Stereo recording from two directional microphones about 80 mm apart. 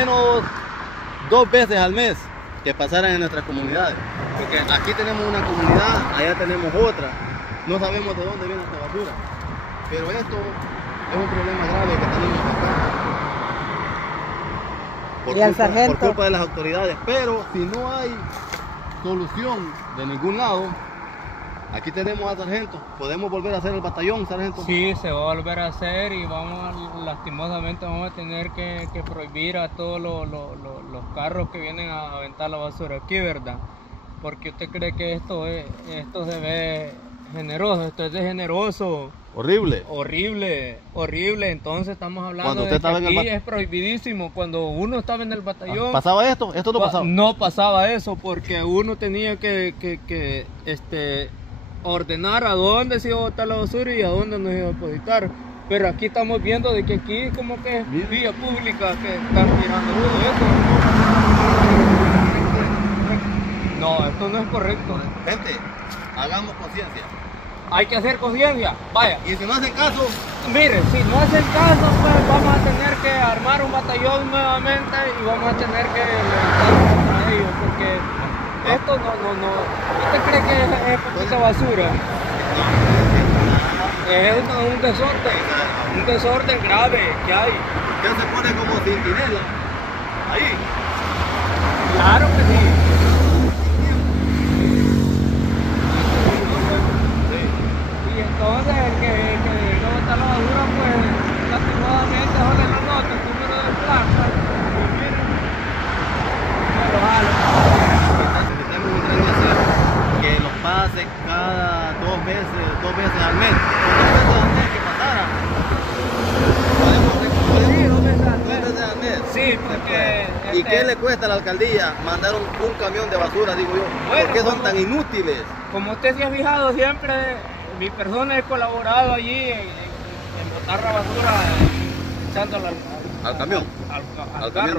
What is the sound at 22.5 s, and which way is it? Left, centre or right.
Speech, right.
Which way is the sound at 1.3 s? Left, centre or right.
Right.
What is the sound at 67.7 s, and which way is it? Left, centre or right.
Speech, right.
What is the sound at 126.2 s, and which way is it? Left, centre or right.
Speech, right.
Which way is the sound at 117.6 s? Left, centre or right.
Right.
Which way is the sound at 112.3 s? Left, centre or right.
Right.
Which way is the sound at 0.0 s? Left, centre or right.
Right.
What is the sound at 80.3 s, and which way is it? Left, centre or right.
Speech, right.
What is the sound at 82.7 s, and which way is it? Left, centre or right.
Vehicle, centre.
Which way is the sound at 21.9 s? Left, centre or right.
Right.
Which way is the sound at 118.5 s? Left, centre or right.
Right.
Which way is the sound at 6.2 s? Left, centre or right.
Right.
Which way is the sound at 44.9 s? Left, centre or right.
Right.